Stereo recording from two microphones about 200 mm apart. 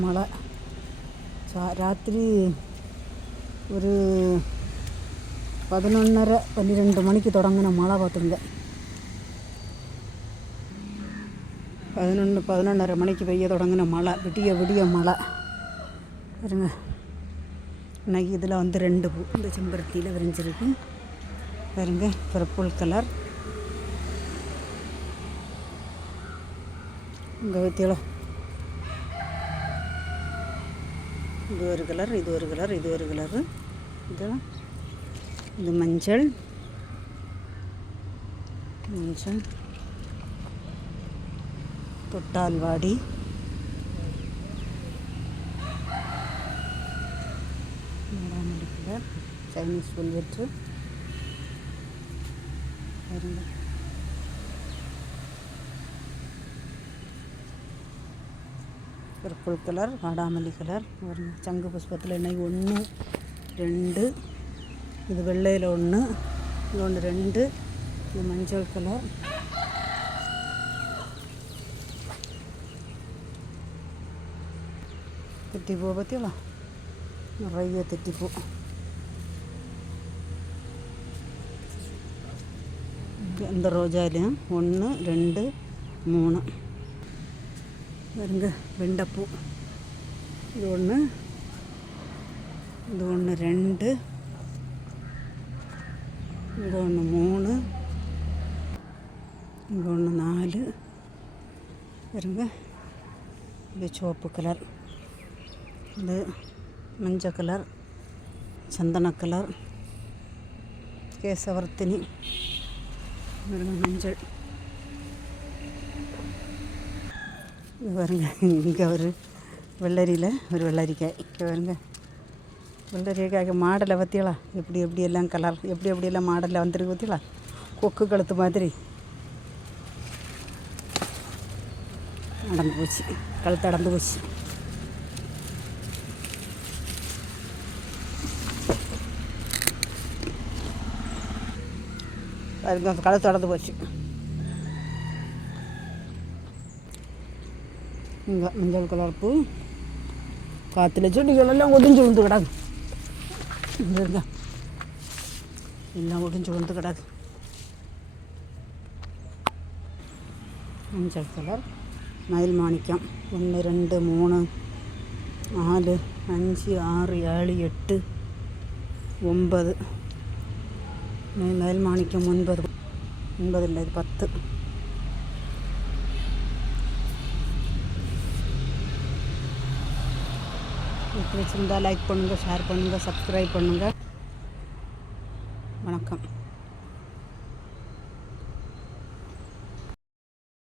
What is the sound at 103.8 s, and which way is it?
Speech, centre (ahead or behind).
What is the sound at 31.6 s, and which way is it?
Speech, centre (ahead or behind).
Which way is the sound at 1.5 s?
25° right (ahead or behind).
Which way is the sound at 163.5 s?
25° right (ahead or behind).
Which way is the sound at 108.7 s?
Centre (ahead or behind).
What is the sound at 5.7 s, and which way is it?
Speech, 20° right (ahead or behind).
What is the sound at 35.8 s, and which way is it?
Speech, 5° right (ahead or behind).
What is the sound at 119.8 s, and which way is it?
Speech, 5° right (ahead or behind).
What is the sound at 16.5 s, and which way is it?
Speech, 10° right (ahead or behind).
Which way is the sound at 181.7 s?
5° right (ahead or behind).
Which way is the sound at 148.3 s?
20° right (ahead or behind).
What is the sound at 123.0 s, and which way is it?
Speech, 10° right (ahead or behind).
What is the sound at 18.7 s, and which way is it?
Speech, 10° right (ahead or behind).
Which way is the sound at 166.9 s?
10° right (ahead or behind).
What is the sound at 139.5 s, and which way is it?
Scissors, 55° right (ahead or behind).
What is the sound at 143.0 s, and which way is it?
Speech, 5° right (ahead or behind).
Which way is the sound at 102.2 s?
Centre (ahead or behind).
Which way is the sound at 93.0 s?
Centre (ahead or behind).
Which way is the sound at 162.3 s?
15° right (ahead or behind).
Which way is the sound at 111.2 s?
5° left (ahead or behind).